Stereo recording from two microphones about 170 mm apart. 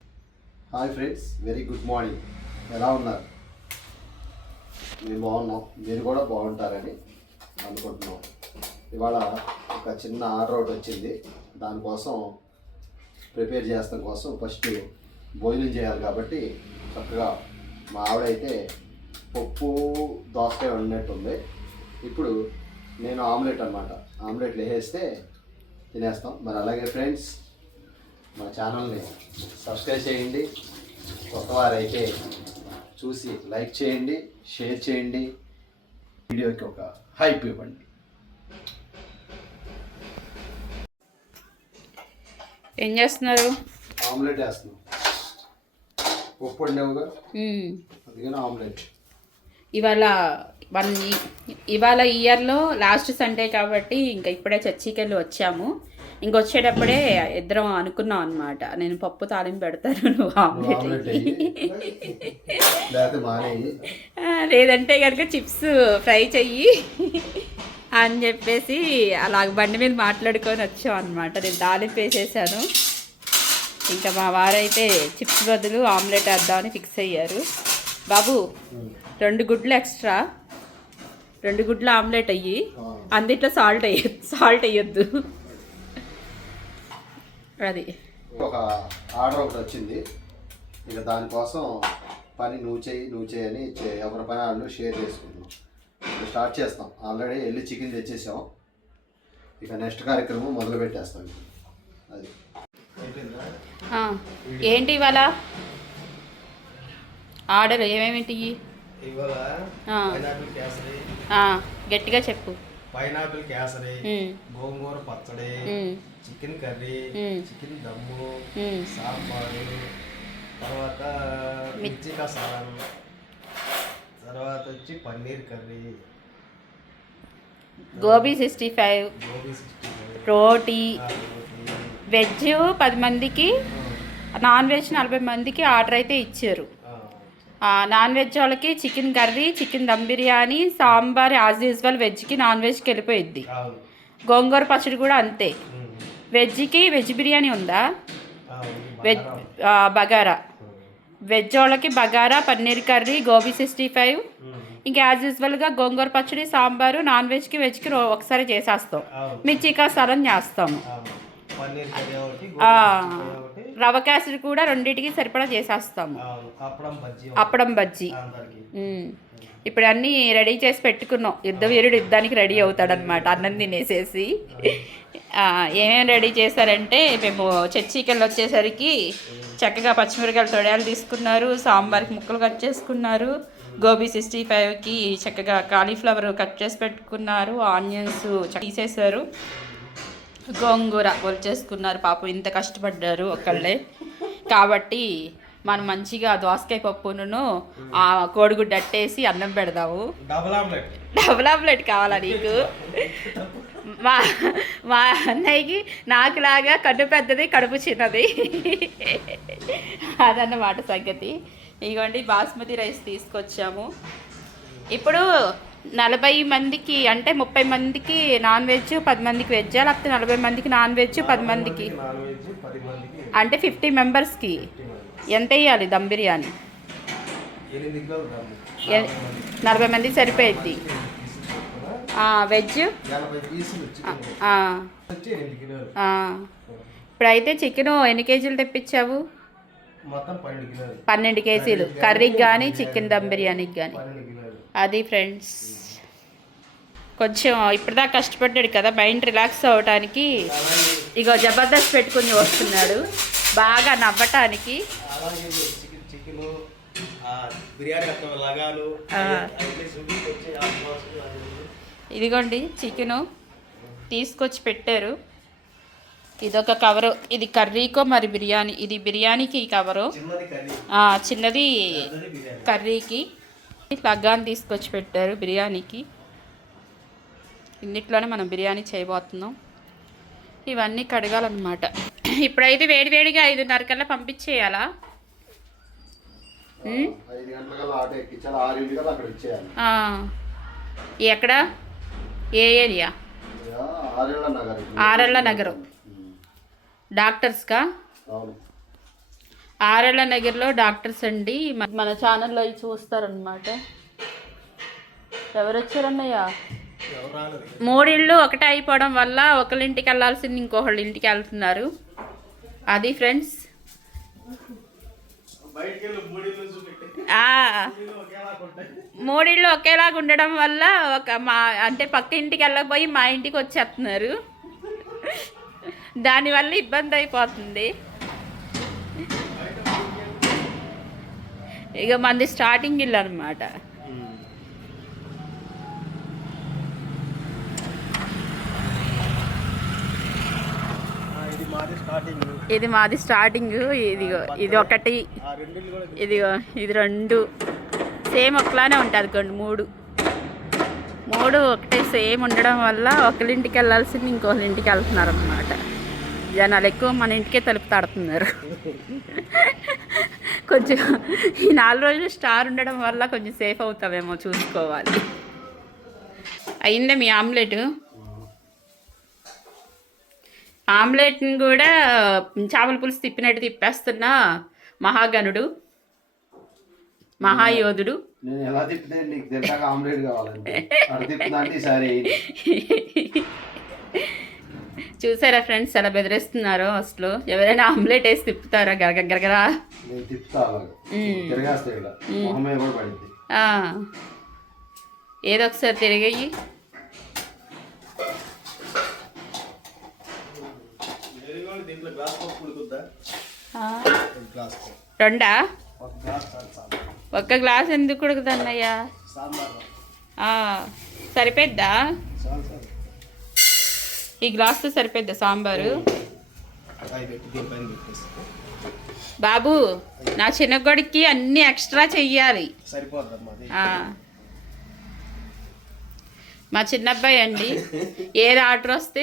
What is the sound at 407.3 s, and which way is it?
A woman's voice, centre (ahead or behind).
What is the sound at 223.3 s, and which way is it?
A woman's voice, 5° left (ahead or behind).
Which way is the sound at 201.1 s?
Centre (ahead or behind).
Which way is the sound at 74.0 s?
Centre (ahead or behind).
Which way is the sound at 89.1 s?
15° left (ahead or behind).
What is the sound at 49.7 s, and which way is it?
A woman's voice, 5° left (ahead or behind).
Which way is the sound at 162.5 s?
10° left (ahead or behind).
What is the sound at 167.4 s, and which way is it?
A woman's voice, 5° left (ahead or behind).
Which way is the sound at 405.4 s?
5° left (ahead or behind).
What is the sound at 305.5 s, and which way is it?
A woman's voice, 15° right (ahead or behind).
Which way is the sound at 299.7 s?
5° right (ahead or behind).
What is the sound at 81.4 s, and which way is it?
A woman's voice, 10° left (ahead or behind).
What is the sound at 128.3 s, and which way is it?
A woman's voice, 5° left (ahead or behind).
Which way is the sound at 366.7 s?
Centre (ahead or behind).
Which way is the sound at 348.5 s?
5° left (ahead or behind).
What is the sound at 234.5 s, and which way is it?
A woman's voice, 5° left (ahead or behind).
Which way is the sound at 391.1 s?
Centre (ahead or behind).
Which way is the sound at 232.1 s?
10° left (ahead or behind).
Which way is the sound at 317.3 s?
10° left (ahead or behind).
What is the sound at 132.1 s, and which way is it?
A woman's voice, 5° left (ahead or behind).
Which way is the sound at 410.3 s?
5° right (ahead or behind).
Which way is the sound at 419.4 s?
5° right (ahead or behind).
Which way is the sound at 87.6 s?
10° left (ahead or behind).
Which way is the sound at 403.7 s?
20° left (ahead or behind).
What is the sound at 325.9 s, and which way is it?
A man's voice, centre (ahead or behind).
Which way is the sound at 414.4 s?
10° right (ahead or behind).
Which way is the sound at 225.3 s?
5° left (ahead or behind).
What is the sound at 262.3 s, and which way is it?
Speech, 5° right (ahead or behind).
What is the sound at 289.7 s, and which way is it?
A woman's voice, centre (ahead or behind).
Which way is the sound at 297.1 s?
Centre (ahead or behind).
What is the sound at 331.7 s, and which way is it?
A man's voice, centre (ahead or behind).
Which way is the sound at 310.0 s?
Centre (ahead or behind).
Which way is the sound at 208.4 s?
5° left (ahead or behind).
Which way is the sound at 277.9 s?
5° right (ahead or behind).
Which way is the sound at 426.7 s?
Centre (ahead or behind).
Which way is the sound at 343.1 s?
10° left (ahead or behind).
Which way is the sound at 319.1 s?
10° left (ahead or behind).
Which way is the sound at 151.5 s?
10° left (ahead or behind).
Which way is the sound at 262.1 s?
5° right (ahead or behind).